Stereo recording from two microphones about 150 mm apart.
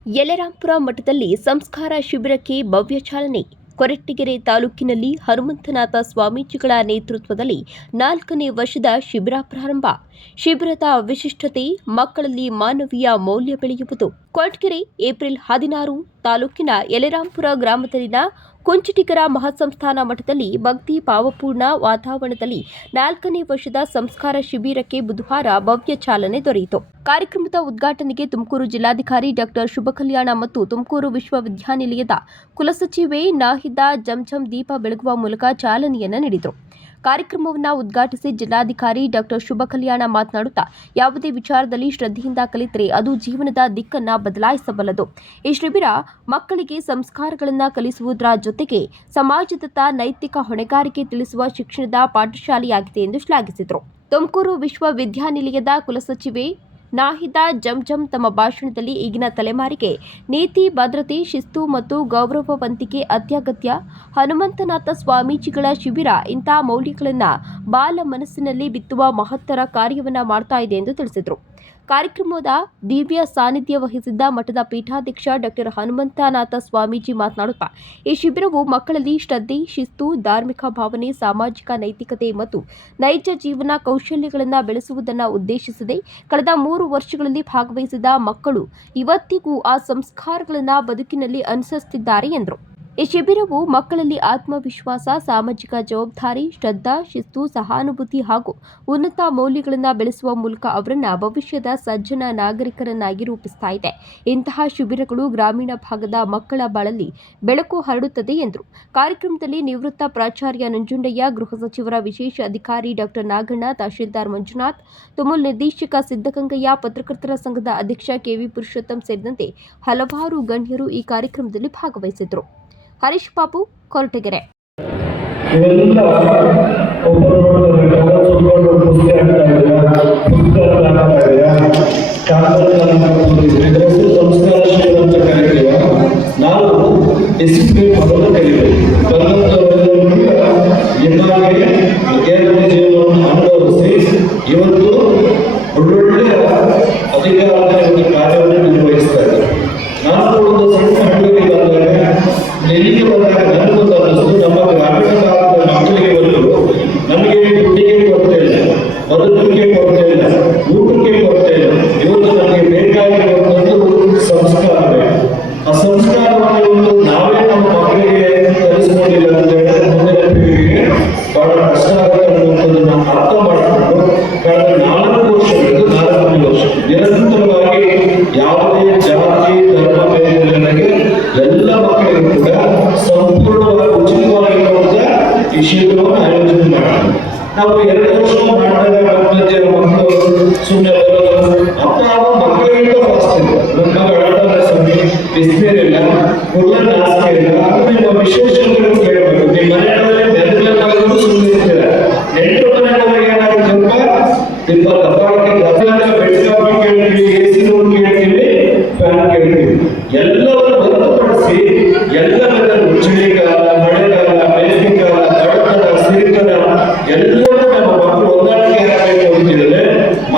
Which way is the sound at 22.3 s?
45° right (ahead or behind).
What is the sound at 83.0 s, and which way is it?
A woman's voice, 15° right (ahead or behind).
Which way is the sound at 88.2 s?
20° right (ahead or behind).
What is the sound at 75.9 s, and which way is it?
A woman's voice, 15° right (ahead or behind).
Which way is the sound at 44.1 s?
10° right (ahead or behind).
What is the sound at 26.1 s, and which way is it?
A woman's voice, 45° right (ahead or behind).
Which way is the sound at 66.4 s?
15° right (ahead or behind).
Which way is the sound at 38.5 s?
10° right (ahead or behind).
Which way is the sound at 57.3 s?
10° right (ahead or behind).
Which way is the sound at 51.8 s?
10° right (ahead or behind).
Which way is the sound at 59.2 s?
10° right (ahead or behind).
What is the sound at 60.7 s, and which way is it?
A woman's voice, 10° right (ahead or behind).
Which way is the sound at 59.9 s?
45° right (ahead or behind).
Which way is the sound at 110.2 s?
20° right (ahead or behind).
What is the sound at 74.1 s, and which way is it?
A woman's voice, 10° right (ahead or behind).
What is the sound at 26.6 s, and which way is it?
A woman's voice, 15° right (ahead or behind).